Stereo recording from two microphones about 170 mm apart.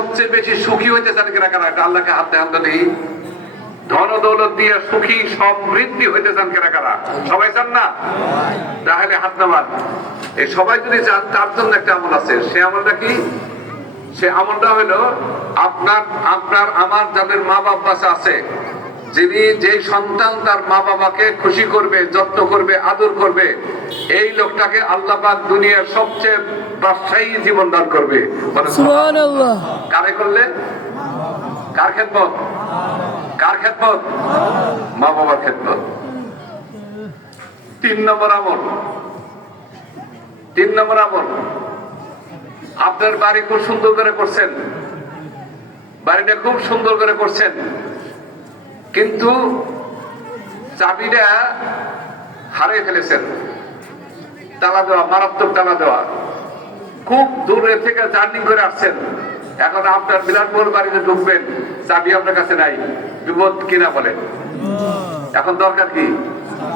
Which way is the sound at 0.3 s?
15° right (ahead or behind).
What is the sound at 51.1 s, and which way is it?
A man's voice, 10° right (ahead or behind).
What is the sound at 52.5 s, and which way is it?
A man's voice, 10° right (ahead or behind).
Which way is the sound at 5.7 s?
55° left (ahead or behind).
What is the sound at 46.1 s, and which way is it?
A man's voice, 10° right (ahead or behind).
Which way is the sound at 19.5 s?
5° right (ahead or behind).